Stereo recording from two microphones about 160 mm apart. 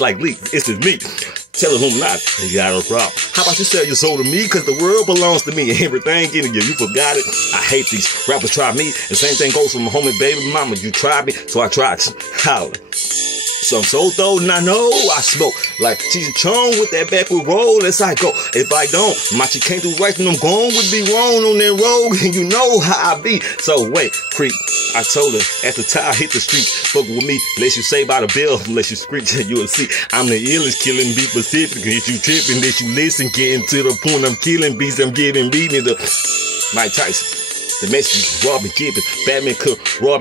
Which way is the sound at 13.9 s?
25° left (ahead or behind).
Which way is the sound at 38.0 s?
35° right (ahead or behind).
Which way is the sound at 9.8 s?
25° left (ahead or behind).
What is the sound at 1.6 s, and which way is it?
Speech, 25° left (ahead or behind).